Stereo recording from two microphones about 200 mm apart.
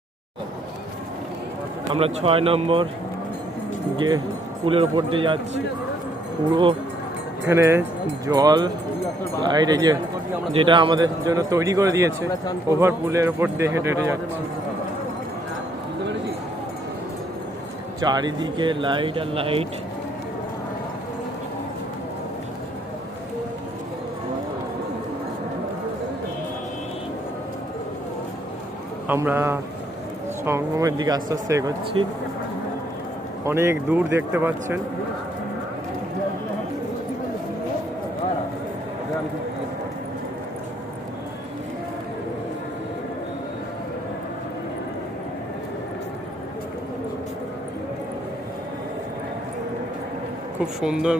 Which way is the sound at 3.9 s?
20° right (ahead or behind).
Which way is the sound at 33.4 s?
10° right (ahead or behind).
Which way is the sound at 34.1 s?
10° right (ahead or behind).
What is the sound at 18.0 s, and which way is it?
A man's voice, 20° right (ahead or behind).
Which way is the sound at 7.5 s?
10° right (ahead or behind).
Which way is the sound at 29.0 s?
10° right (ahead or behind).